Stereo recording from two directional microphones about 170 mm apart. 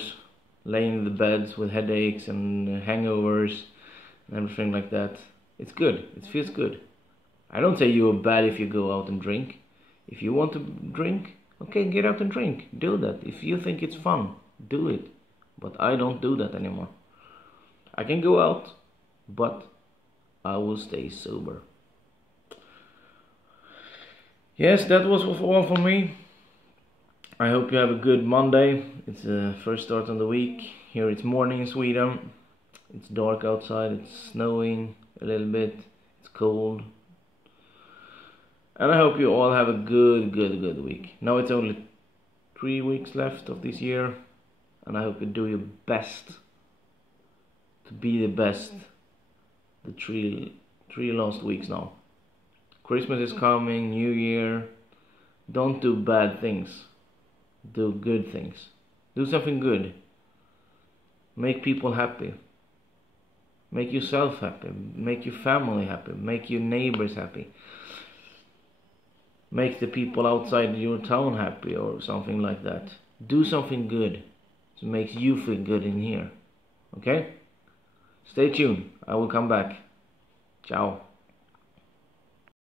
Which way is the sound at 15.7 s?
10° right (ahead or behind).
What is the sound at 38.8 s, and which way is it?
Speech, 10° right (ahead or behind).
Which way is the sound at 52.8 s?
10° right (ahead or behind).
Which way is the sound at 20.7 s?
10° right (ahead or behind).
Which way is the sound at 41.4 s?
10° right (ahead or behind).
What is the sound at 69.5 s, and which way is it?
Speech, 10° right (ahead or behind).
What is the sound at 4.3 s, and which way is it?
Speech, 10° right (ahead or behind).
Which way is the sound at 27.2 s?
10° right (ahead or behind).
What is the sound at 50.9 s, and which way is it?
Speech, 10° right (ahead or behind).